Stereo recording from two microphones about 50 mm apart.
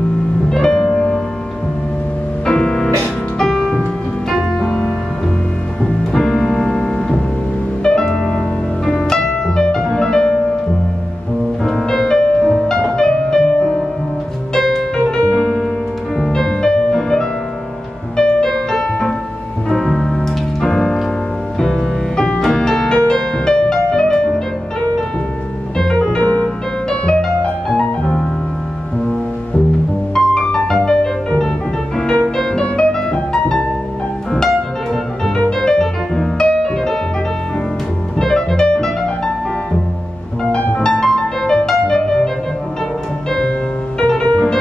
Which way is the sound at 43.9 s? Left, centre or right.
Centre.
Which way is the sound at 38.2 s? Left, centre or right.
Centre.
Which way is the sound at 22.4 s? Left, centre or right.
Centre.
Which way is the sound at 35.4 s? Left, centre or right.
Centre.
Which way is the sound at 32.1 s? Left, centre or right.
Centre.